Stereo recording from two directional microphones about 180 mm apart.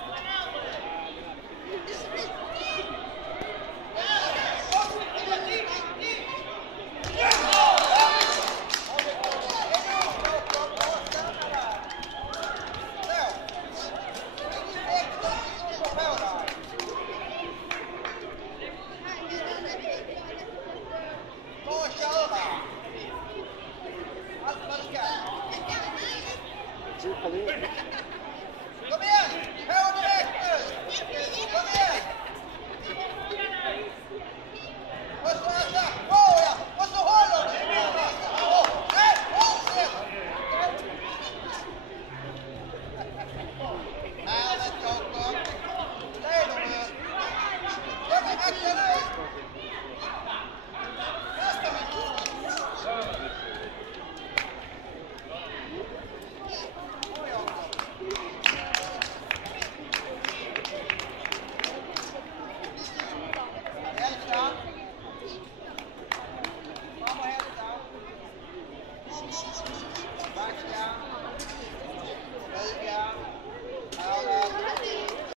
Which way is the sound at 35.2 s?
30° right (ahead or behind).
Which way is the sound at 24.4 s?
30° right (ahead or behind).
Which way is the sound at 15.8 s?
30° right (ahead or behind).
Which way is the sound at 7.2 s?
30° right (ahead or behind).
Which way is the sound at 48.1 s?
30° right (ahead or behind).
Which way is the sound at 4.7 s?
30° right (ahead or behind).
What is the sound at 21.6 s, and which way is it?
Vehicle, 30° right (ahead or behind).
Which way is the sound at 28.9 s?
30° right (ahead or behind).